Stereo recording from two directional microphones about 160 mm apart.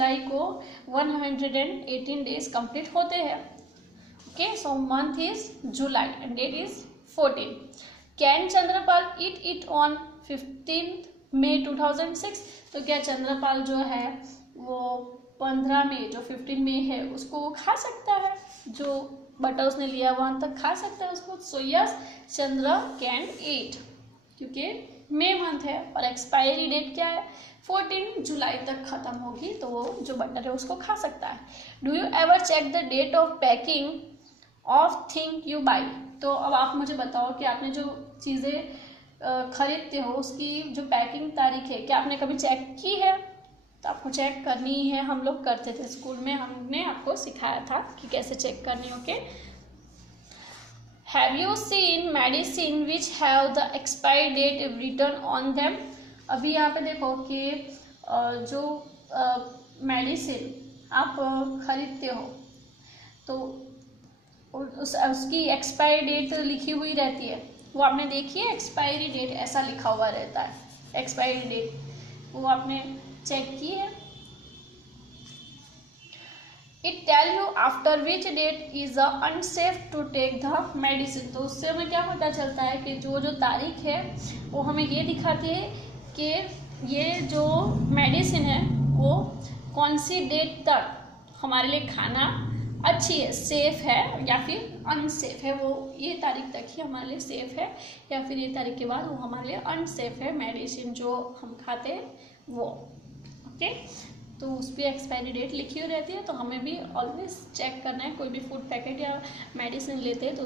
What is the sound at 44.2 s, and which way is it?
A woman's voice, 25° right (ahead or behind).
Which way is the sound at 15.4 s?
25° right (ahead or behind).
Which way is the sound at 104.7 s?
30° right (ahead or behind).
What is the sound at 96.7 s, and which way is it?
A woman's voice, 35° right (ahead or behind).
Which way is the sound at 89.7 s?
30° right (ahead or behind).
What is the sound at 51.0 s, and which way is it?
A woman's voice, 25° right (ahead or behind).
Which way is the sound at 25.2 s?
30° right (ahead or behind).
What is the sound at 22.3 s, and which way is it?
A woman's voice, 25° right (ahead or behind).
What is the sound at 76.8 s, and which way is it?
A woman's voice, 20° right (ahead or behind).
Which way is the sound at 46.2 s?
35° right (ahead or behind).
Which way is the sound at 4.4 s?
25° right (ahead or behind).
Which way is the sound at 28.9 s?
15° right (ahead or behind).